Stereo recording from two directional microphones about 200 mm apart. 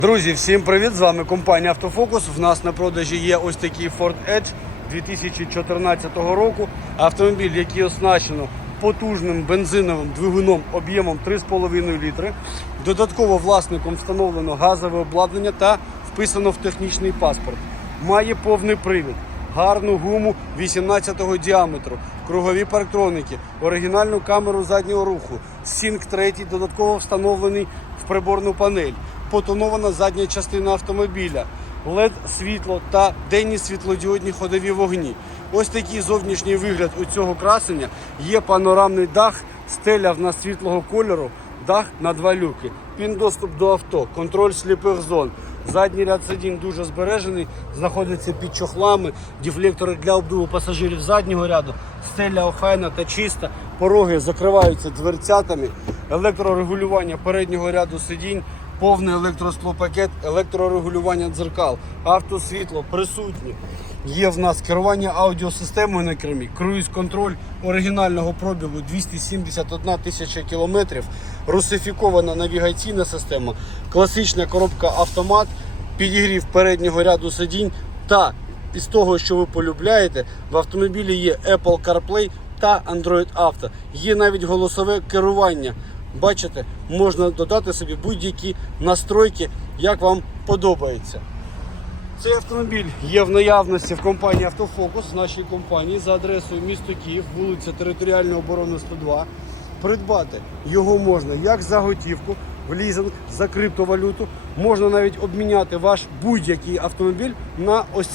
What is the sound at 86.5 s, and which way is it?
Speech, 25° right (ahead or behind).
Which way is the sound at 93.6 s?
15° right (ahead or behind).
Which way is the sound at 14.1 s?
15° right (ahead or behind).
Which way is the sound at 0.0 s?
15° right (ahead or behind).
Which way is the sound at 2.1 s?
Centre (ahead or behind).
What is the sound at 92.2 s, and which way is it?
Speech, 20° left (ahead or behind).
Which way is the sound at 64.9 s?
20° right (ahead or behind).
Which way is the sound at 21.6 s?
5° right (ahead or behind).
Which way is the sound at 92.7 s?
5° left (ahead or behind).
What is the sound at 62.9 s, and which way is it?
Speech, 40° right (ahead or behind).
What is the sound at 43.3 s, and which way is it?
Speech, 10° right (ahead or behind).